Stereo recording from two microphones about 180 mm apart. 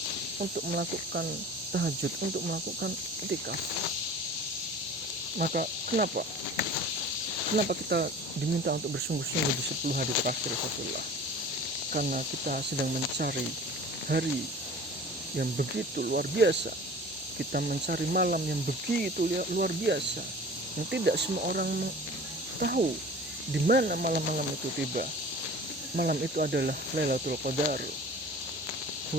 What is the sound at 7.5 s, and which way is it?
Speech, 60° right (ahead or behind).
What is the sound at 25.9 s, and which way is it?
Speech, 55° right (ahead or behind).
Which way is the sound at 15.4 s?
55° right (ahead or behind).